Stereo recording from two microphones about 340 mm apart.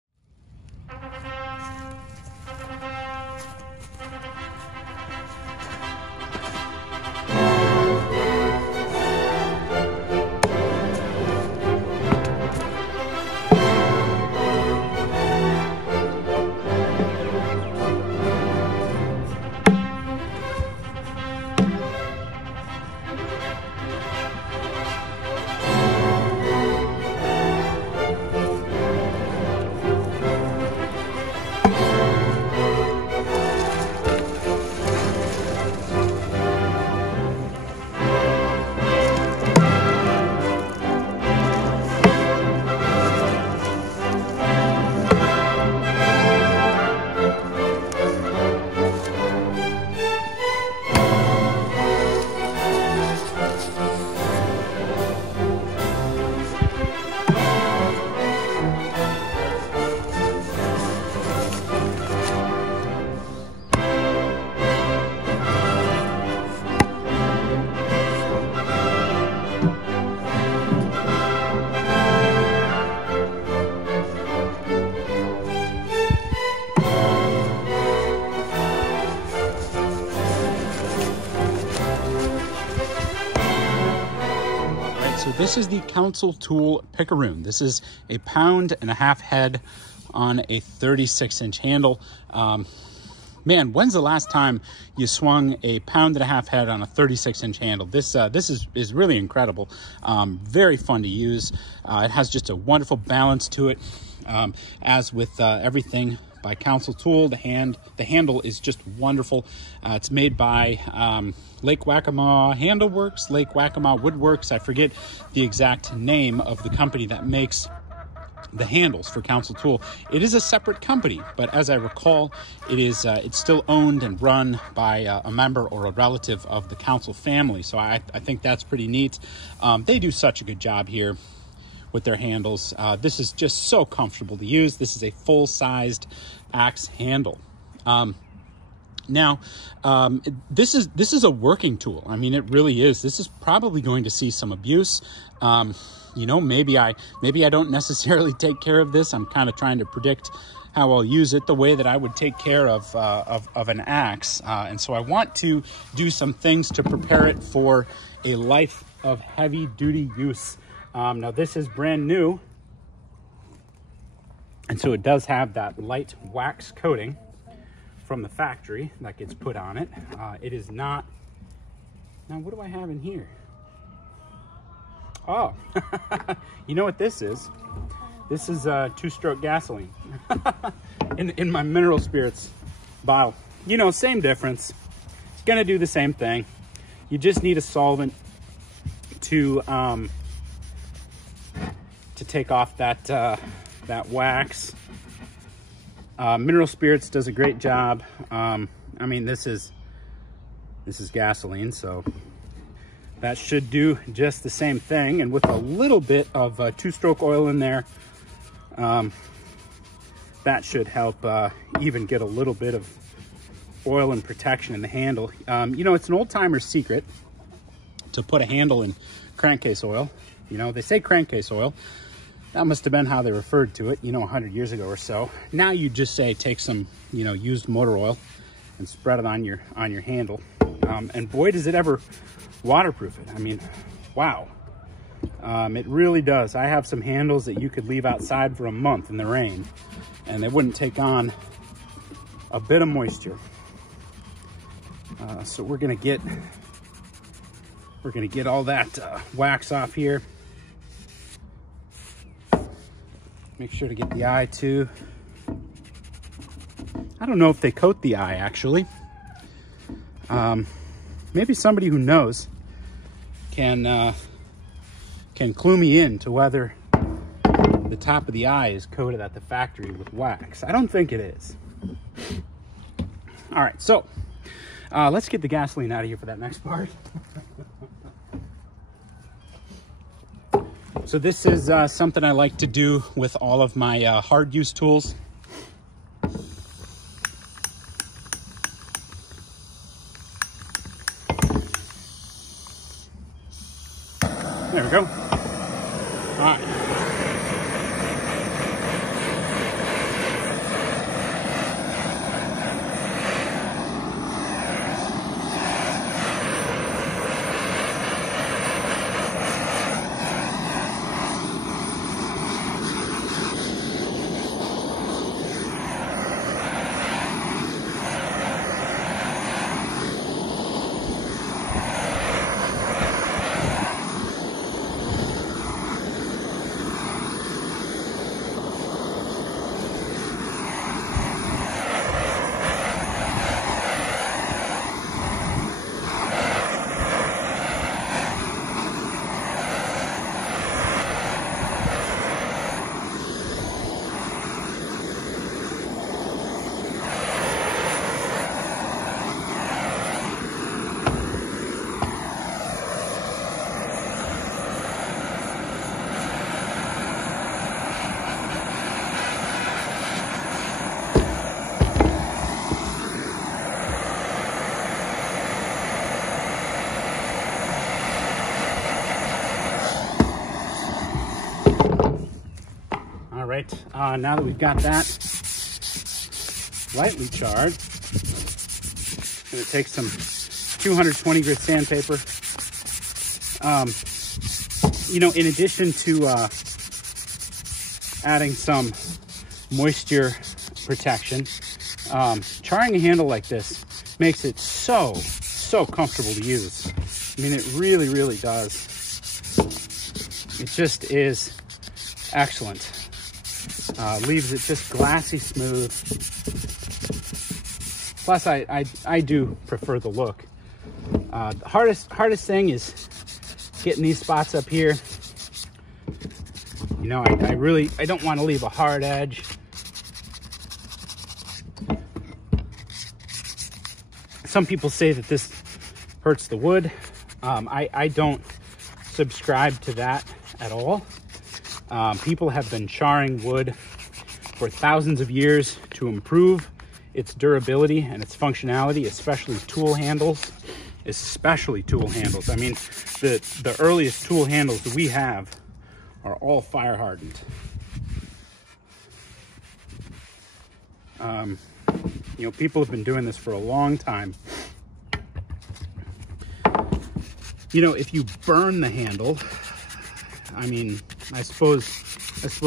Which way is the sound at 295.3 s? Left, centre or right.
Centre.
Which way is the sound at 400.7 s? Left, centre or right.
Centre.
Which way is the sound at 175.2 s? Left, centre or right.
Centre.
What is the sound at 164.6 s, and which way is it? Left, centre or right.
Speech, centre.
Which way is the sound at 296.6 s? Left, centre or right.
Centre.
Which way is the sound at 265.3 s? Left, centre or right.
Centre.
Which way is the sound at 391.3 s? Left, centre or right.
Centre.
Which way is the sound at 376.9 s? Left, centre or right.
Centre.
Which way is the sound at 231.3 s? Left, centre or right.
Centre.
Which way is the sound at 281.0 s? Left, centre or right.
Centre.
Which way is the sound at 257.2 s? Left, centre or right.
Centre.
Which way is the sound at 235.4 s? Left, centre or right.
Centre.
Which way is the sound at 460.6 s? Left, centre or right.
Centre.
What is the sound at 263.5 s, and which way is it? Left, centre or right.
Speech, centre.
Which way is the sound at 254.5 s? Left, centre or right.
Centre.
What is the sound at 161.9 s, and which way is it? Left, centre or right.
Speech, centre.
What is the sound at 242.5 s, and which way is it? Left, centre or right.
Speech, centre.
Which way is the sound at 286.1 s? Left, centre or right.
Centre.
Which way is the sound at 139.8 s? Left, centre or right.
Centre.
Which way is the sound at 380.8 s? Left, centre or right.
Centre.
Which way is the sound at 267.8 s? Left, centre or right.
Centre.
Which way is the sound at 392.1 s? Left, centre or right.
Centre.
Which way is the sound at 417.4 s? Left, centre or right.
Centre.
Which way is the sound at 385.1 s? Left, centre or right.
Centre.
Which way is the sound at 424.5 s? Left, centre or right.
Centre.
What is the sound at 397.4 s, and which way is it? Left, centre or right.
Rub, centre.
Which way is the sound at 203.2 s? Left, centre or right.
Centre.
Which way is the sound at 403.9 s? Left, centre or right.
Centre.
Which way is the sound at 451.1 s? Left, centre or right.
Centre.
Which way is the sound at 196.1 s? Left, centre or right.
Centre.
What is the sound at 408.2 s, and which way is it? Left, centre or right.
Speech, centre.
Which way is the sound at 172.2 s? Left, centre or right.
Centre.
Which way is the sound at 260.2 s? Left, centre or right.
Centre.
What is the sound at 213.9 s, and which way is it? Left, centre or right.
Speech, centre.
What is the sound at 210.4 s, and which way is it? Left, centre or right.
Speech, centre.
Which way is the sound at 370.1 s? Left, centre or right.
Centre.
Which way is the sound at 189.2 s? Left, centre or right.
Centre.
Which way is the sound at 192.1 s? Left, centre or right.
Centre.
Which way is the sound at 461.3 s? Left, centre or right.
Right.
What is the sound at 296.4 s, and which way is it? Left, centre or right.
Vehicle, centre.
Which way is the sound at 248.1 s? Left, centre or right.
Centre.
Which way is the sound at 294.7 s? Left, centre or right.
Centre.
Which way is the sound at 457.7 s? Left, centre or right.
Centre.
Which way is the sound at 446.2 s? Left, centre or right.
Centre.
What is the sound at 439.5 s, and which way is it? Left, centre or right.
Rub, centre.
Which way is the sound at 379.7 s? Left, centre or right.
Centre.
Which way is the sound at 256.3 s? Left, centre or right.
Centre.